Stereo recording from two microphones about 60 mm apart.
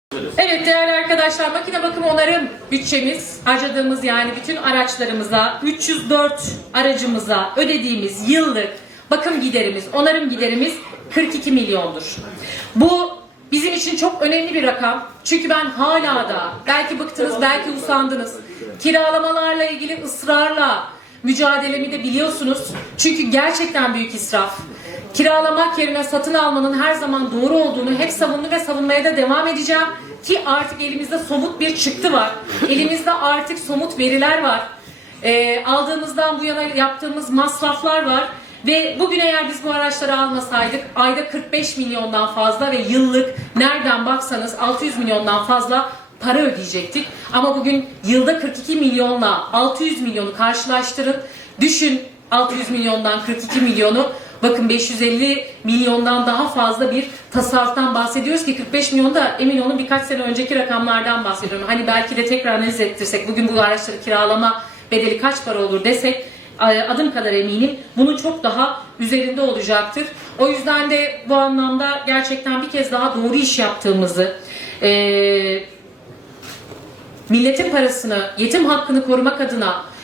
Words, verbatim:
Evet değerli arkadaşlar, makine bakım onarım bütçemiz, harcadığımız yani bütün araçlarımıza, üç yüz dört aracımıza ödediğimiz yıllık bakım giderimiz, onarım giderimiz kırk iki milyondur. Bu bizim için çok önemli bir rakam. Çünkü ben hala da belki bıktınız, belki usandınız. Kiralamalarla ilgili ısrarla mücadelemi de biliyorsunuz. Çünkü gerçekten büyük israf. Kiralamak yerine satın almanın her zaman doğru olduğunu hep savundum ve savunmaya da devam edeceğim. Ki artık elimizde somut bir çıktı var. Elimizde artık somut veriler var. E, aldığımızdan bu yana yaptığımız masraflar var. Ve bugün eğer biz bu araçları almasaydık ayda kırk beş milyondan fazla ve yıllık nereden baksanız altı yüz milyondan fazla para ödeyecektik. Ama bugün yılda kırk iki milyonla altı yüz milyonu karşılaştırın. Düşün altı yüz milyondan kırk iki milyonu. Bakın beş yüz elli milyondan daha fazla bir tasarruftan bahsediyoruz ki kırk beş milyon da emin olun birkaç sene önceki rakamlardan bahsediyorum. Hani belki de tekrar analiz ettirsek bugün bu araçları kiralama bedeli kaç para olur desek adım kadar eminim bunun çok daha üzerinde olacaktır. O yüzden de bu anlamda gerçekten bir kez daha doğru iş yaptığımızı, e, milletin parasını, yetim hakkını korumak adına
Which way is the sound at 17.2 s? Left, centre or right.
Left.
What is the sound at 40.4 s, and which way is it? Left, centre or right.
A man's voice, left.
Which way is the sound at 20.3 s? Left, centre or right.
Left.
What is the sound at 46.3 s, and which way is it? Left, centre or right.
A woman's voice, left.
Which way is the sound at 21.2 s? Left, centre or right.
Left.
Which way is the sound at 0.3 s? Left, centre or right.
Left.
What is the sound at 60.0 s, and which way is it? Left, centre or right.
A woman's voice, left.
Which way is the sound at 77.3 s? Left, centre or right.
Left.